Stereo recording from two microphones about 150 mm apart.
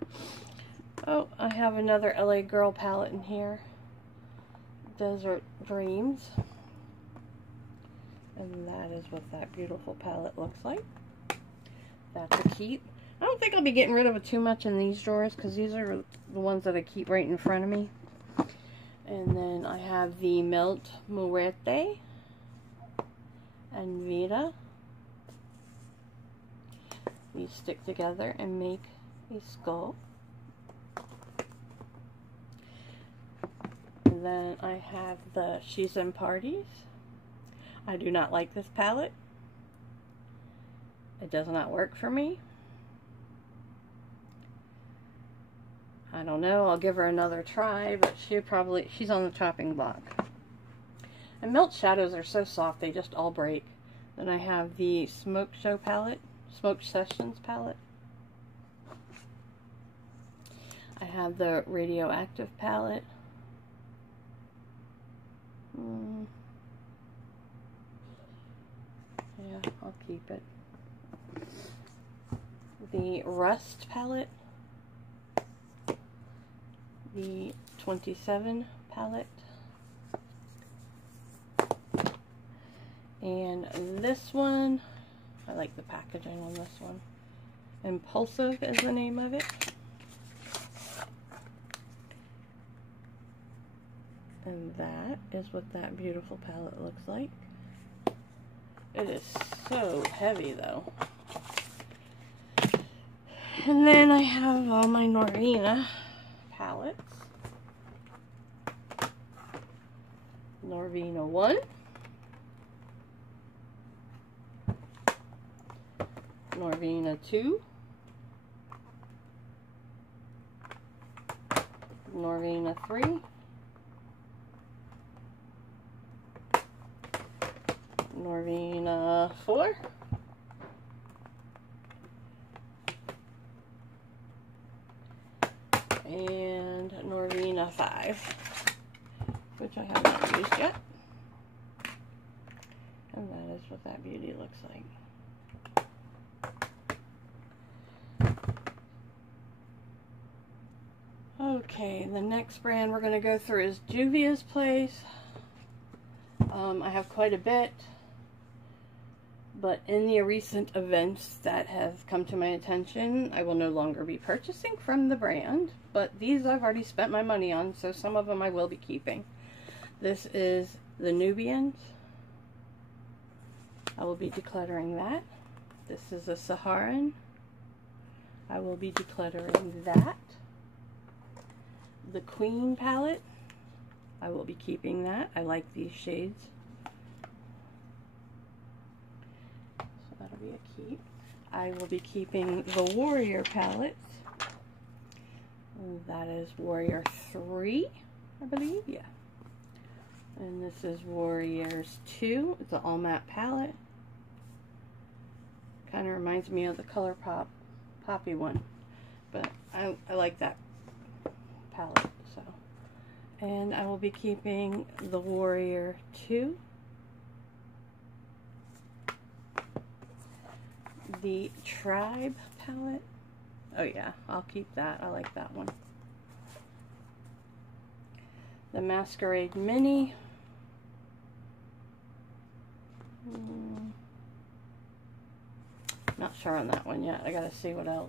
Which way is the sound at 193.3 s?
55° left (ahead or behind).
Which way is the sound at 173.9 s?
35° left (ahead or behind).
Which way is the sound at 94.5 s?
55° left (ahead or behind).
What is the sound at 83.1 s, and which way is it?
Speech, 35° left (ahead or behind).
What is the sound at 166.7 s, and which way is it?
Speech, 35° left (ahead or behind).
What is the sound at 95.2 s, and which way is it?
Speech, 60° left (ahead or behind).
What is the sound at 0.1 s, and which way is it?
Squish, 35° left (ahead or behind).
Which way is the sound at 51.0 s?
30° left (ahead or behind).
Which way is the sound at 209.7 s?
45° left (ahead or behind).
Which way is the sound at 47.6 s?
25° left (ahead or behind).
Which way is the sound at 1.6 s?
40° left (ahead or behind).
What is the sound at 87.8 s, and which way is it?
Speech, 40° left (ahead or behind).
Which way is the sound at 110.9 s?
40° left (ahead or behind).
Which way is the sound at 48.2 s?
30° left (ahead or behind).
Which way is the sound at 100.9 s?
5° right (ahead or behind).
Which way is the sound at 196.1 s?
45° left (ahead or behind).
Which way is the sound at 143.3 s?
50° left (ahead or behind).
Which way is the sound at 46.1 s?
40° left (ahead or behind).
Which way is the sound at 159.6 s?
35° left (ahead or behind).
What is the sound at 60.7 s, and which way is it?
Speech, 40° left (ahead or behind).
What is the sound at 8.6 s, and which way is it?
Speech, 55° left (ahead or behind).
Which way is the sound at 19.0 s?
30° left (ahead or behind).